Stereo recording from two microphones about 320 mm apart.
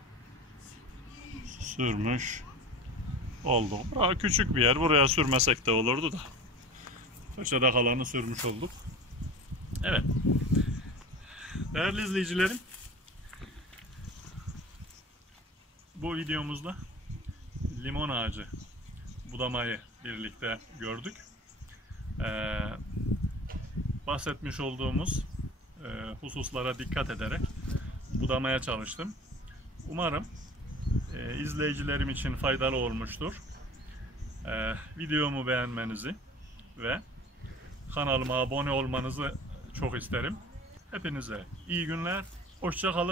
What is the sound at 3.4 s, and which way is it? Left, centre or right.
Speech, centre.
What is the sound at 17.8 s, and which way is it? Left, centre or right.
Speech, centre.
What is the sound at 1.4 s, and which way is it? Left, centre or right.
Speech, right.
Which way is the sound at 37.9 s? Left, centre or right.
Centre.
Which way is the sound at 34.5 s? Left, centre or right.
Centre.